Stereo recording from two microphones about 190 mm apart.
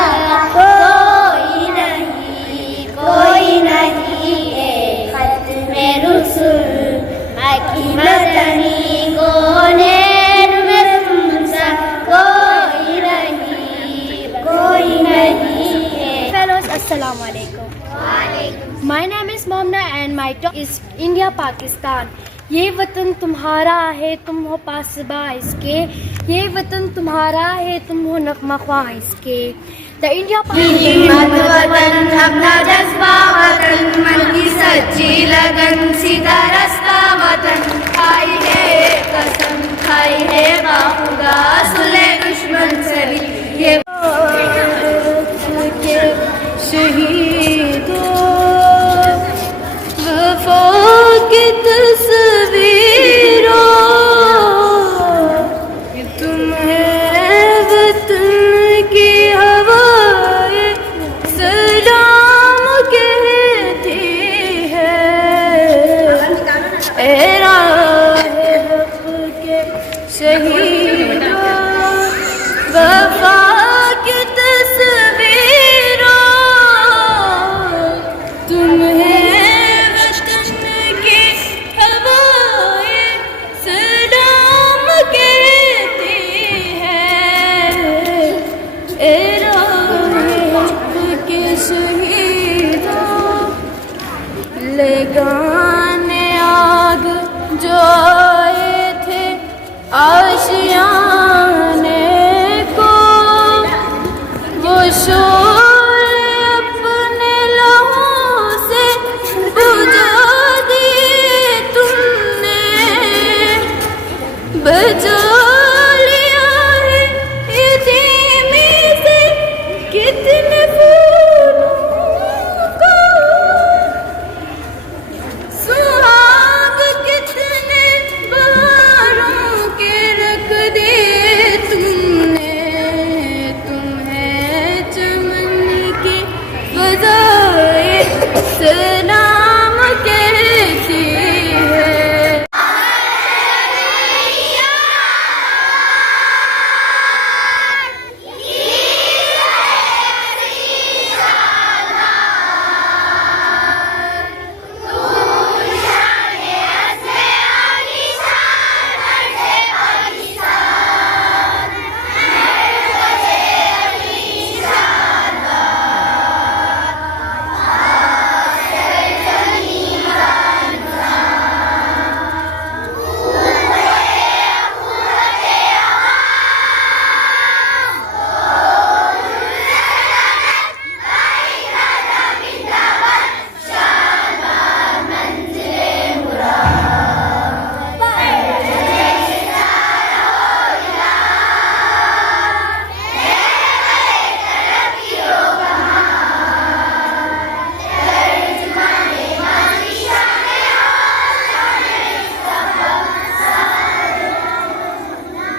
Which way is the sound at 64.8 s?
5° left (ahead or behind).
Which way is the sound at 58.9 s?
5° left (ahead or behind).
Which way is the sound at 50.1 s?
5° left (ahead or behind).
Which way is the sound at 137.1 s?
15° right (ahead or behind).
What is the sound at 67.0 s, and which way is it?
Music, 5° left (ahead or behind).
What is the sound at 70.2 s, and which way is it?
Female singing, 10° left (ahead or behind).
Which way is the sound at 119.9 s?
40° right (ahead or behind).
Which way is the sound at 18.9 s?
5° left (ahead or behind).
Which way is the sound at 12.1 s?
Centre (ahead or behind).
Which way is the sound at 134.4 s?
50° right (ahead or behind).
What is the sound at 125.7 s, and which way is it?
Music, 55° right (ahead or behind).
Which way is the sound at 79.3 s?
35° left (ahead or behind).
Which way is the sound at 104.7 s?
Centre (ahead or behind).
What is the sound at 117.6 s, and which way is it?
Music, 20° right (ahead or behind).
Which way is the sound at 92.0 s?
15° left (ahead or behind).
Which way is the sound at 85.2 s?
35° left (ahead or behind).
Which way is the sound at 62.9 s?
5° left (ahead or behind).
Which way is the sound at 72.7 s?
5° left (ahead or behind).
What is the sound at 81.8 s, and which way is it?
Yodeling, 35° left (ahead or behind).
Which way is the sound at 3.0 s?
Centre (ahead or behind).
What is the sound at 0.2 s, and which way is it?
Child singing, centre (ahead or behind).